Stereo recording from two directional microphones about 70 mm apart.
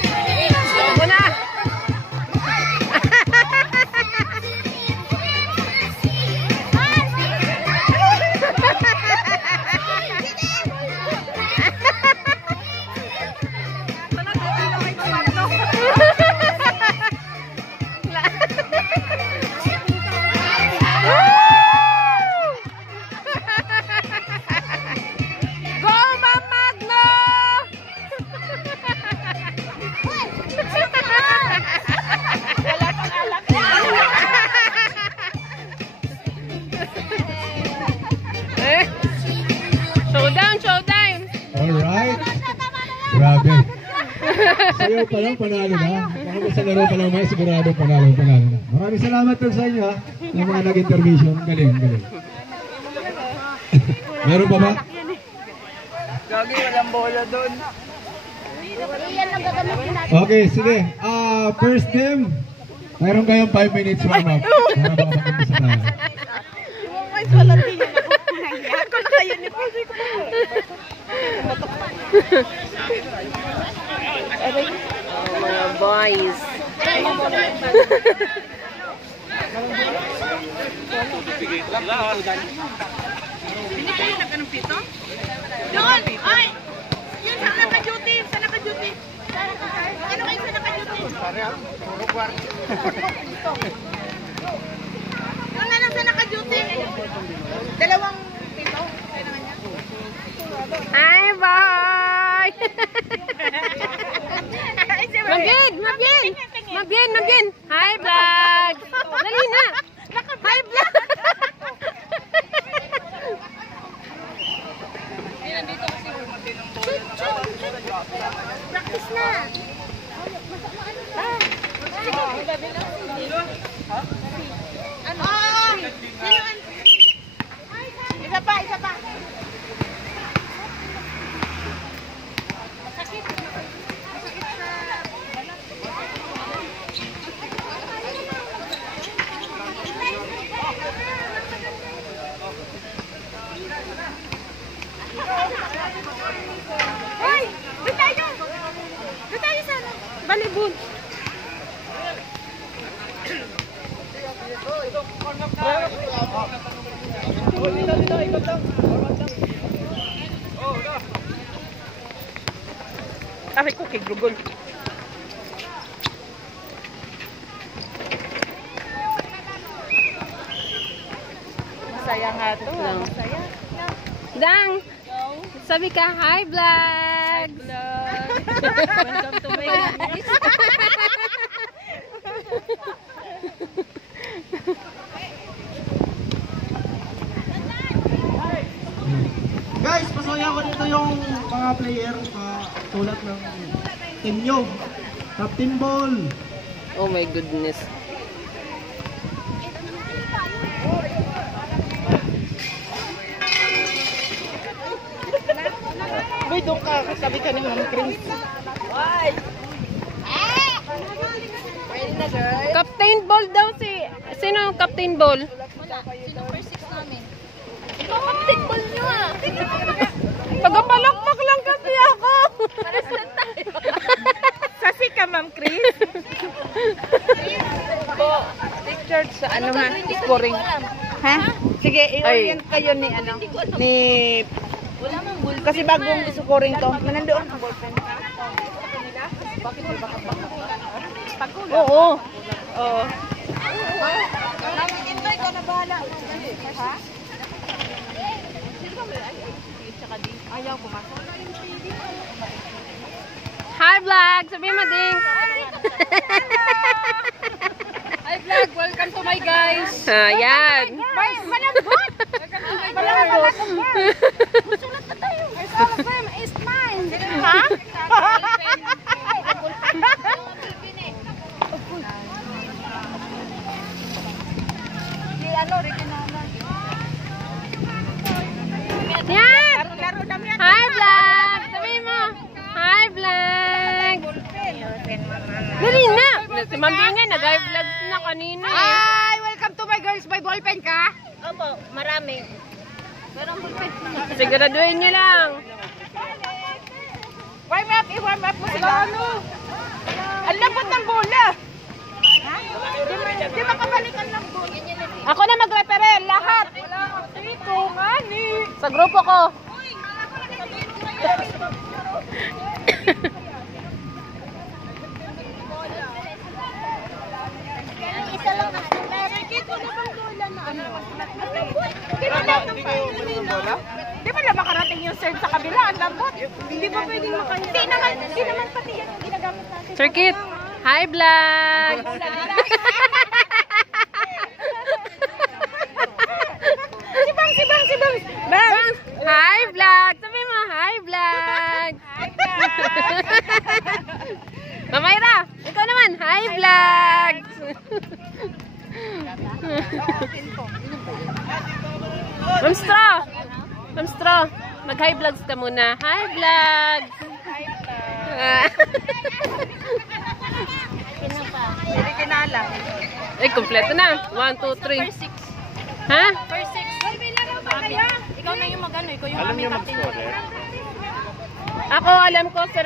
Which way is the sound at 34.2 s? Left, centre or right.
Left.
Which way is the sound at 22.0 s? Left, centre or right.
Left.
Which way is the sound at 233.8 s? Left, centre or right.
Left.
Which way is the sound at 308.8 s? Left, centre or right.
Centre.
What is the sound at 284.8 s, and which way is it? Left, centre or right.
Vehicle, centre.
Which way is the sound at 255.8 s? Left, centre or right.
Centre.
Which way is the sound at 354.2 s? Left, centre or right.
Left.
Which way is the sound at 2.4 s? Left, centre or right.
Centre.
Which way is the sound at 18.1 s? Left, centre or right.
Centre.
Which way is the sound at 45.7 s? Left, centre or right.
Centre.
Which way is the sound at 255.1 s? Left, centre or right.
Left.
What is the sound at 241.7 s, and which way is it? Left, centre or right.
Speech, centre.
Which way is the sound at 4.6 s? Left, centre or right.
Right.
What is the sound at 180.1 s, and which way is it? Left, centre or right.
Speech, left.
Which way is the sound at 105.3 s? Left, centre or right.
Left.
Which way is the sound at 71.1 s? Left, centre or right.
Left.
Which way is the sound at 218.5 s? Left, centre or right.
Right.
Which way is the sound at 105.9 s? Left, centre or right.
Left.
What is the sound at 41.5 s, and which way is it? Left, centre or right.
Music, right.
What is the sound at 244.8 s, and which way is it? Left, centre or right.
Speech, left.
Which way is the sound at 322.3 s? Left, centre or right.
Centre.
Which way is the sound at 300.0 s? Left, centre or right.
Centre.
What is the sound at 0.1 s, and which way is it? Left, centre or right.
Music, right.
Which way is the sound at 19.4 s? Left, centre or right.
Right.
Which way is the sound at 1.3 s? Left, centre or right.
Right.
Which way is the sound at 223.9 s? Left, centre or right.
Centre.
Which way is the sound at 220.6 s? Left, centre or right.
Centre.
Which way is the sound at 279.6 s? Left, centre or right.
Centre.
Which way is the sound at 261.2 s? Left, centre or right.
Centre.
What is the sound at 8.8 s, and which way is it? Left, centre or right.
Music, left.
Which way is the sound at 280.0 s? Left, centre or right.
Centre.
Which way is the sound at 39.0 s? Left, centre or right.
Right.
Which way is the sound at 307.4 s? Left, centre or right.
Left.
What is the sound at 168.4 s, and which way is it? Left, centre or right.
Run, right.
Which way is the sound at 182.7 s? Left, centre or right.
Left.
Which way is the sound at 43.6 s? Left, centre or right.
Centre.